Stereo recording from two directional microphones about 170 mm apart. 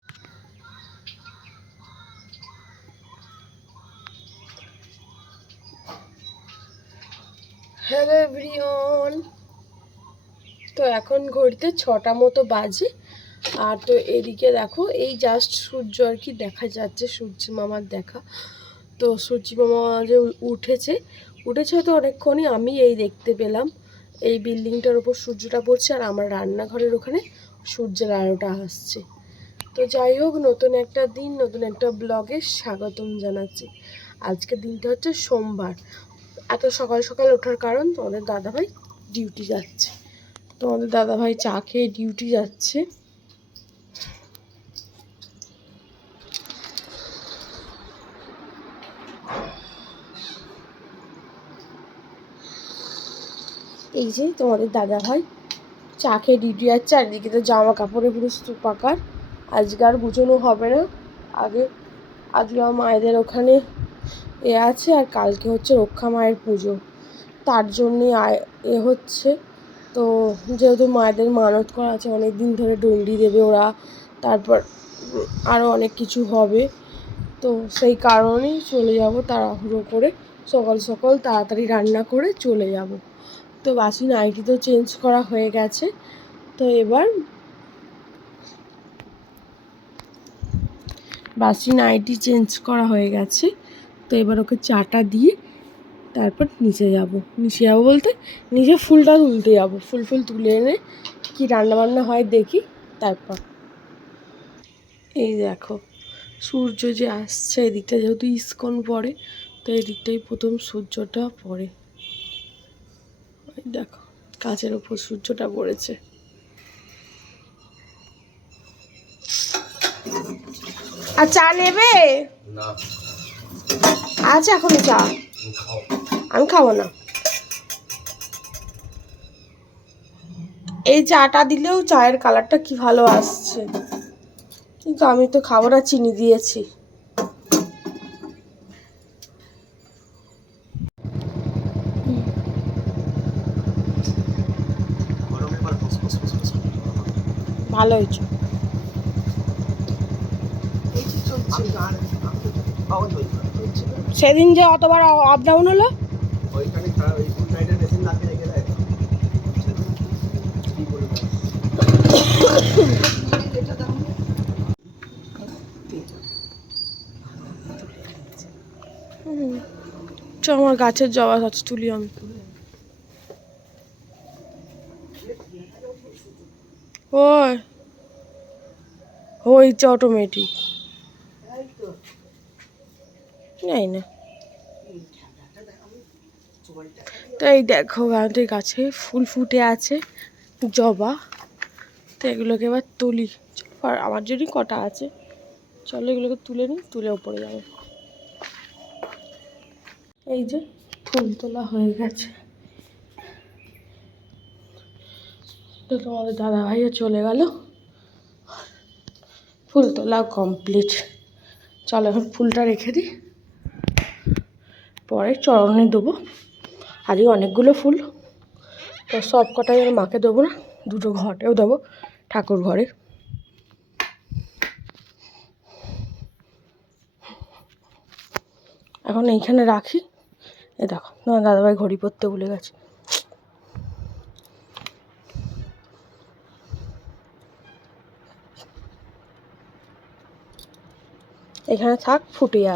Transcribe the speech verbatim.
Hello everyone, তো এখন ঘড়িতে ছটা মতো বাজে। আর তো এদিকে দেখো এই জাস্ট সূর্য আর কি দেখা যাচ্ছে, সূর্যি মামার দেখা। তো সূর্যি মামা যে উঠেছে উঠেছে হয়তো অনেকক্ষণই, আমি এই দেখতে পেলাম এই বিল্ডিংটার উপর সূর্যটা পড়ছে আর আমার রান্নাঘরের ওখানে সূর্যের আলোটা আসছে। তো যাই হোক, নতুন একটা দিন নতুন একটা ব্লগে স্বাগতম জানাচ্ছি। আজকের দিনটা হচ্ছে সোমবার। এত সকাল সকাল ওঠার কারণ তোমাদের দাদাভাই ডিউটি যাচ্ছে। তোমাদের দাদাভাই চা খেয়ে ডিউটি যাচ্ছে। এই যে তোমাদের দাদাভাই চা খেয়ে ডিউটি যাচ্ছে। আর এদিকে তো জামা কাপড়ে পুরো স্তূপাকার। আজকে আর গুছানো হবে না, আগে আজকে মায়েদের ওখানে এ আছে আর কালকে হচ্ছে রক্ষা মায়ের পুজো, তার জন্যে এ হচ্ছে। তো যেহেতু মায়েদের মানত করা আছে অনেক দিন ধরে, ডন্ডি দেবে ওরা, তারপর আরও অনেক কিছু হবে, তো সেই কারণেই চলে যাব তাড়াহুড়ো করে, সকাল সকাল তাড়াতাড়ি রান্না করে চলে যাব। তো বাসি নাইটি তো চেঞ্জ করা হয়ে গেছে। তো এবার বাসি নাইটি চেঞ্জ করা হয়ে গেছে তো এবার ওকে চাটা দিয়ে তারপর নিচে যাব। নিচে যাবো বলতে নিচে ফুলটা তুলতে যাব, ফুল ফুল তুলে এনে কী রান্নাবান্না হয় দেখি। তারপর এই দেখো সূর্য যে আসছে, এদিকটা যেহেতু ইস্কন পড়ে তো এদিকটাই প্রথম সূর্যটা পড়ে। দেখো কাচের ওপর সূর্যটা পড়েছে। আর চা নেবে? আচ্ছা এখন চা আমি খাবো না, এই চাটা দিলেও চায়ের কালারটা কি ভালো আসছে, কিন্তু আমি তো খাবো না, চিনি দিয়েছি। ভালো হয়েছে। সেদিন যে অতবার আপ ডাউন হলো, চ আমার গাছের জবা গাছ তুলি আমি। ওই হয়েছে অটোমেটিক নাই না। তো এই দেখো আমাদের গাছে ফুল ফুটে আছে জবা, তো এগুলোকে এবার তুলি। আর আমার জন্যই কটা আছে, চলো এগুলোকে তুলে নিই, তুলে উপরে যাবে। এই যে ফুল তোলা হয়ে গেছে। তো তোমাদের দাদা ভাইও চলে গেল, ফুল তোলা কমপ্লিট। চলো এখন ফুলটা রেখে দিই, পরে চরণে দেবো। আজকে অনেকগুলো ফুল, তো সব কটাই আর মাকে দেবো না, দুটো ঘরেও দেবো, ঠাকুর ঘরে। এখন এইখানে রাখি। এ দেখো তোমার দাদাভাই ঘড়ি পরতে ভুলে গেছে। এখানে থাক, ফুটে যাবে।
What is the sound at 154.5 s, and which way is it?
A woman's voice, 50° left (ahead or behind).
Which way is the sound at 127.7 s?
70° left (ahead or behind).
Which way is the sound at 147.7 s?
35° left (ahead or behind).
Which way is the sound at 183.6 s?
20° left (ahead or behind).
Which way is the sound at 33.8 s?
20° left (ahead or behind).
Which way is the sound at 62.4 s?
45° left (ahead or behind).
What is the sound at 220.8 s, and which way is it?
A woman's voice, 20° left (ahead or behind).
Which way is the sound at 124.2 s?
20° left (ahead or behind).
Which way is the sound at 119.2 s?
25° left (ahead or behind).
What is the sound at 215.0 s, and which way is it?
A woman's voice, 15° left (ahead or behind).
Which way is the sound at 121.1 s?
20° left (ahead or behind).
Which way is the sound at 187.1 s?
15° left (ahead or behind).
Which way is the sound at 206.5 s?
20° left (ahead or behind).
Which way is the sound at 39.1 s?
30° left (ahead or behind).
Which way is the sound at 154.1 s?
45° left (ahead or behind).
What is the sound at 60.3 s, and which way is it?
Speech, 45° left (ahead or behind).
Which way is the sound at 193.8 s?
20° left (ahead or behind).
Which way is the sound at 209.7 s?
5° left (ahead or behind).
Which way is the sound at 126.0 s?
15° left (ahead or behind).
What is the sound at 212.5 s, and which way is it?
A woman's voice, 15° left (ahead or behind).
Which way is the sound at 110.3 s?
30° left (ahead or behind).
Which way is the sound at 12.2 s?
30° left (ahead or behind).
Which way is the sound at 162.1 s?
40° left (ahead or behind).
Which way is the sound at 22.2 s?
35° left (ahead or behind).